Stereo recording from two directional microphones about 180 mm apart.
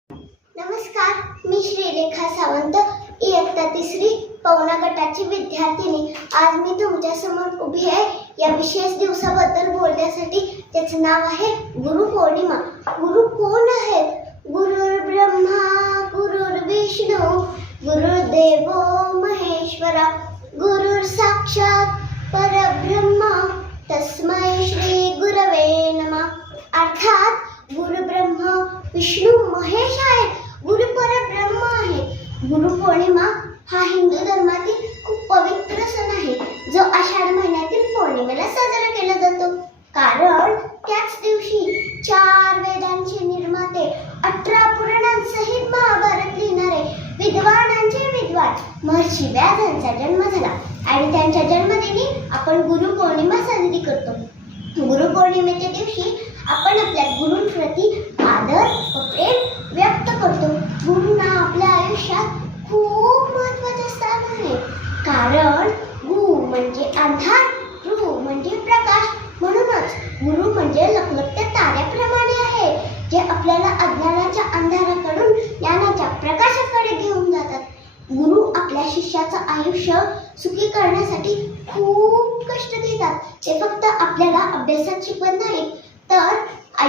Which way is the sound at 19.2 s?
15° right (ahead or behind).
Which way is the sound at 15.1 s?
15° right (ahead or behind).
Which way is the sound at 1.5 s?
15° right (ahead or behind).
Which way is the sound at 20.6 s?
20° right (ahead or behind).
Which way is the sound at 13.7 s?
15° right (ahead or behind).